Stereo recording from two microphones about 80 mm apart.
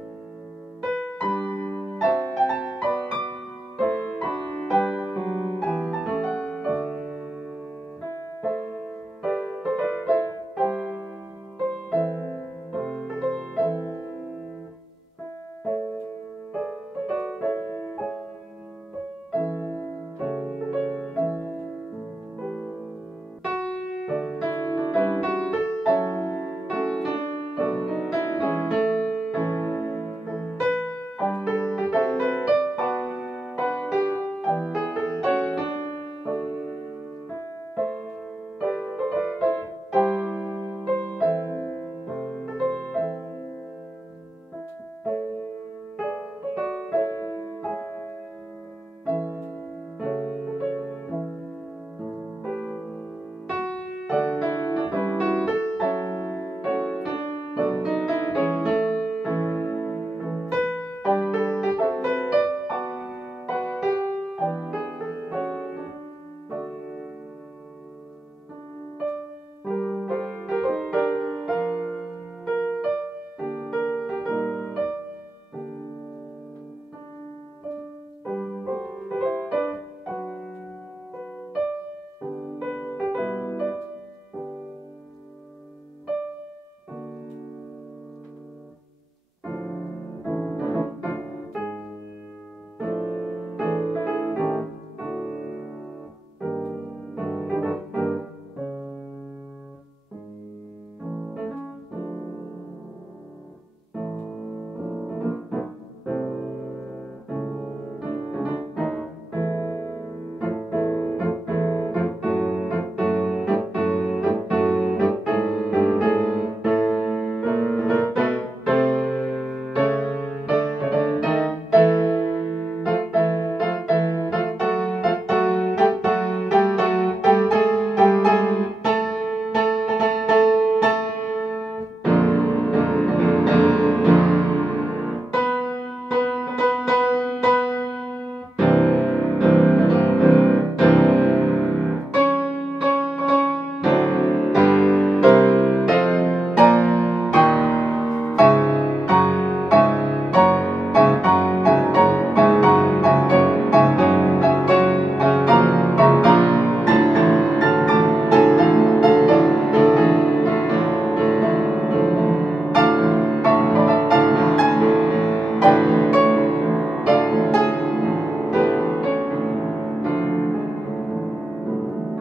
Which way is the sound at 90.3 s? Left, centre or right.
Left.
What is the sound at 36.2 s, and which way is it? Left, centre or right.
Music, centre.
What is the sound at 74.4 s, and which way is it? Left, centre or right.
Music, centre.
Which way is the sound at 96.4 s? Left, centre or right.
Centre.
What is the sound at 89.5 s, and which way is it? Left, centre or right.
Music, centre.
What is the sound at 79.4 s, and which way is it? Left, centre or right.
Music, centre.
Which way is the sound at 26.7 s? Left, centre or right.
Centre.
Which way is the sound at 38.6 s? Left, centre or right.
Centre.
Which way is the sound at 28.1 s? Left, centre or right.
Left.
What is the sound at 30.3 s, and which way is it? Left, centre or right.
Music, centre.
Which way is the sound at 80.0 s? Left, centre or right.
Centre.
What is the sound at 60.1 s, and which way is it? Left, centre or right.
Music, centre.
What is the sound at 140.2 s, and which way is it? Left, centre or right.
Music, centre.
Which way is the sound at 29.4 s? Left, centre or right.
Centre.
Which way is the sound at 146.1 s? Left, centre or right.
Centre.